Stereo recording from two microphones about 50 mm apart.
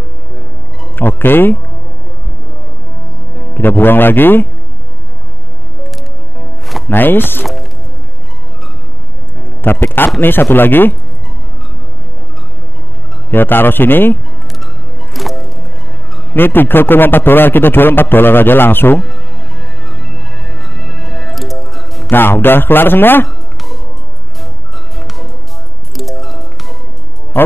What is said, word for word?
Oke, kita buang lagi. Nice. Kita pick up nih satu lagi, kita taruh sini. Ini tiga koma empat dolar, kita jual empat dolar aja langsung. Nah, udah kelar semua.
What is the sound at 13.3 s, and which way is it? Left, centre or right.
Speech, left.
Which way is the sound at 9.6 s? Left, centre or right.
Left.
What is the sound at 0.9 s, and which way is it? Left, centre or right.
Speech, left.